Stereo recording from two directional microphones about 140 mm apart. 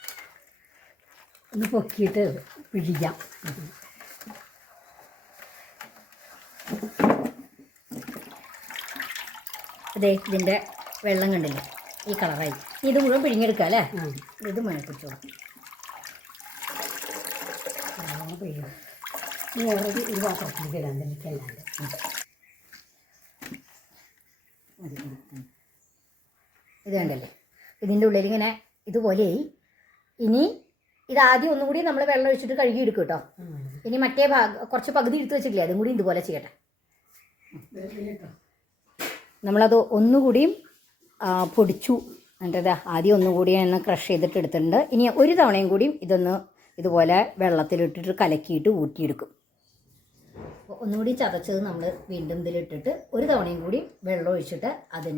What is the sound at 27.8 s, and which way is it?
A woman's voice, 20° right (ahead or behind).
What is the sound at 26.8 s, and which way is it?
A woman's voice, 30° right (ahead or behind).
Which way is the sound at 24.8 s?
25° right (ahead or behind).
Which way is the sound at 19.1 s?
15° right (ahead or behind).